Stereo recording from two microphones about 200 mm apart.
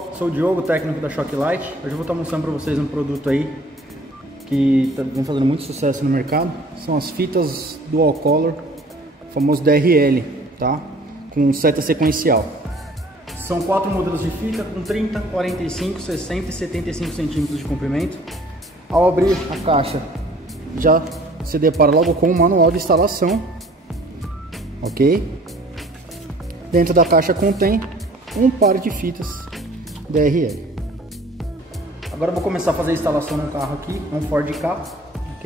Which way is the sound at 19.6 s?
30° right (ahead or behind).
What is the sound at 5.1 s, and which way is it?
Speech, 20° right (ahead or behind).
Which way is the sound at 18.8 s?
10° right (ahead or behind).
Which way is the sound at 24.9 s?
50° right (ahead or behind).